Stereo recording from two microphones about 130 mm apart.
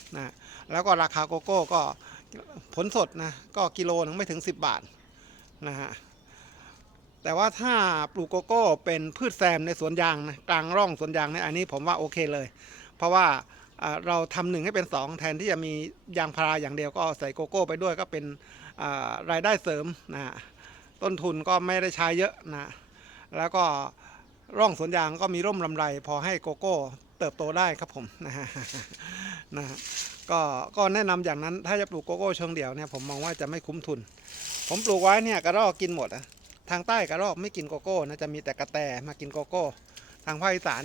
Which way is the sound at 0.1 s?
25° right (ahead or behind).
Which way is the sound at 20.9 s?
10° right (ahead or behind).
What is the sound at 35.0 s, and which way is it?
Speech, 10° right (ahead or behind).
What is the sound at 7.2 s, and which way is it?
Speech, 25° right (ahead or behind).